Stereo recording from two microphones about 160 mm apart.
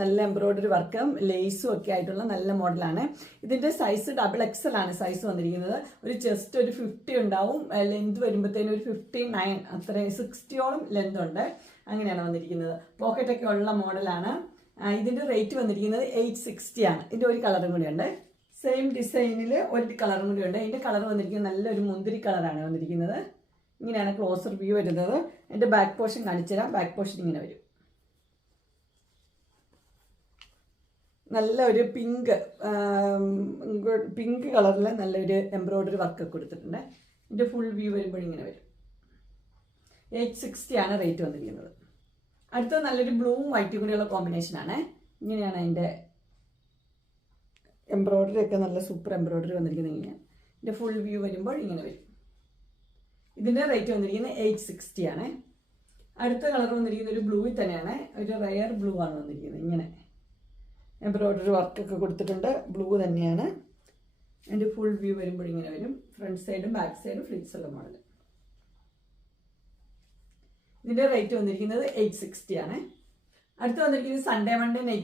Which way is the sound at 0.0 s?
15° right (ahead or behind).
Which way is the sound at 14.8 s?
15° right (ahead or behind).